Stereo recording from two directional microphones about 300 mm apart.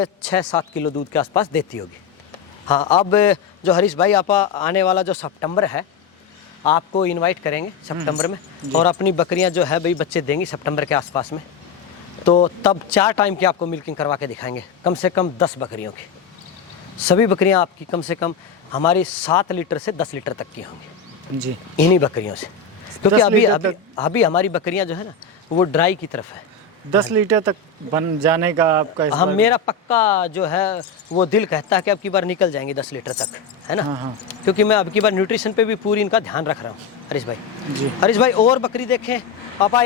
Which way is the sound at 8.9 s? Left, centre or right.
Centre.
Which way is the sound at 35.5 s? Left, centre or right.
Centre.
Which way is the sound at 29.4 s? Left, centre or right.
Centre.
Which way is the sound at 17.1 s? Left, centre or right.
Centre.